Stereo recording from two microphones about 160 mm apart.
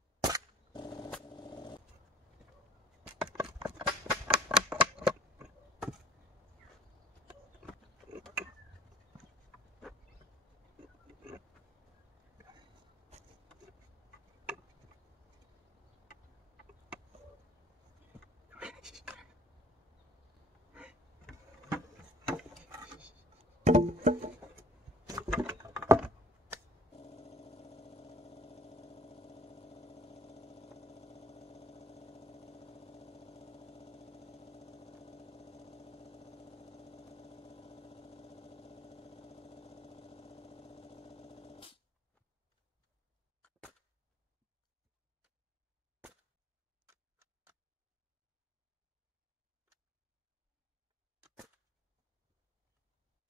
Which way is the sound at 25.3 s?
5° right (ahead or behind).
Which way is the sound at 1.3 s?
25° left (ahead or behind).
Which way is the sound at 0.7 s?
25° left (ahead or behind).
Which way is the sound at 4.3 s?
5° right (ahead or behind).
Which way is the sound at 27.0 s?
40° left (ahead or behind).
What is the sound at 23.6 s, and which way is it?
Music, 50° right (ahead or behind).